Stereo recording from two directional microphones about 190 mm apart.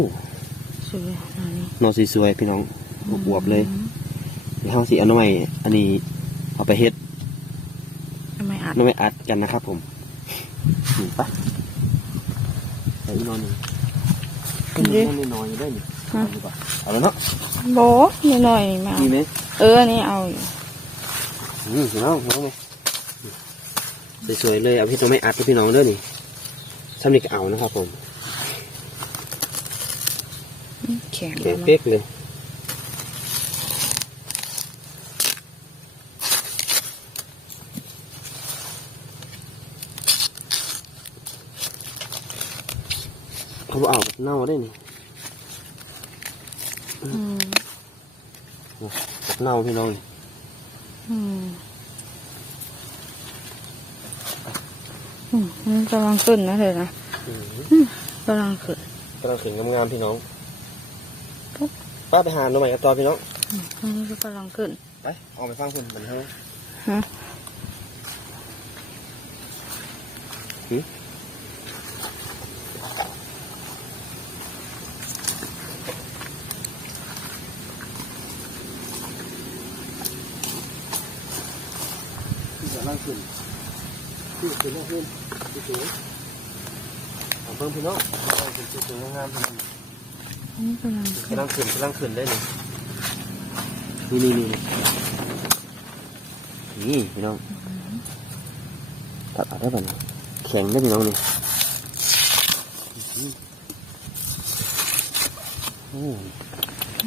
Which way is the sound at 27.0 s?
45° left (ahead or behind).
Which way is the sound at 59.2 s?
30° left (ahead or behind).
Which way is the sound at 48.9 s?
5° right (ahead or behind).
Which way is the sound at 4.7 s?
35° left (ahead or behind).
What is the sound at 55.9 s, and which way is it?
Speech, 10° right (ahead or behind).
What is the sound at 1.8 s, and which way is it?
Speech, 50° left (ahead or behind).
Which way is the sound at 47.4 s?
5° right (ahead or behind).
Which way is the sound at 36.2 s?
Centre (ahead or behind).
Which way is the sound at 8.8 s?
45° left (ahead or behind).